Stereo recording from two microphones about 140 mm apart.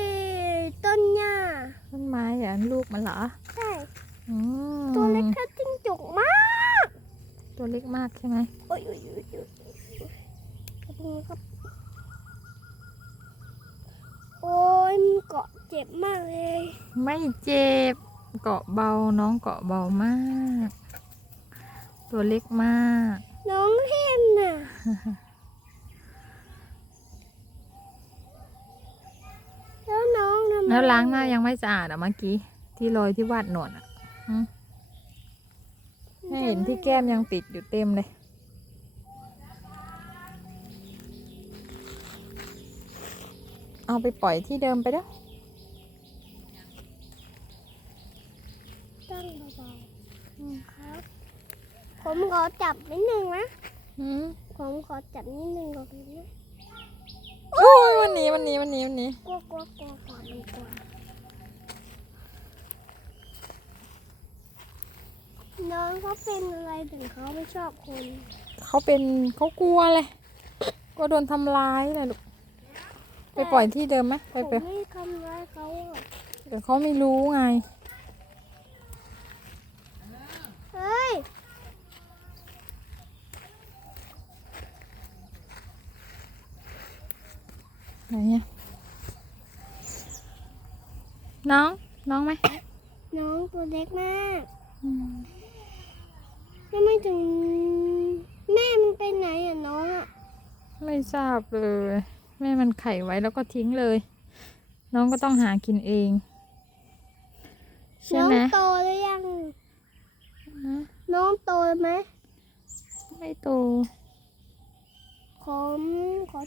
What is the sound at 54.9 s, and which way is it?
Speech, 10° right (ahead or behind).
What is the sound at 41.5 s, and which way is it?
Music, 90° left.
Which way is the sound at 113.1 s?
Centre (ahead or behind).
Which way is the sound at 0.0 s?
10° right (ahead or behind).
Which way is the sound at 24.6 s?
15° right (ahead or behind).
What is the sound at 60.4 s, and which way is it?
Speech, 75° left (ahead or behind).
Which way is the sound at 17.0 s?
5° right (ahead or behind).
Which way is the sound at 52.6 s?
5° right (ahead or behind).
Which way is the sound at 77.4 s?
15° right (ahead or behind).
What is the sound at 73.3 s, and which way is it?
Speech, 25° right (ahead or behind).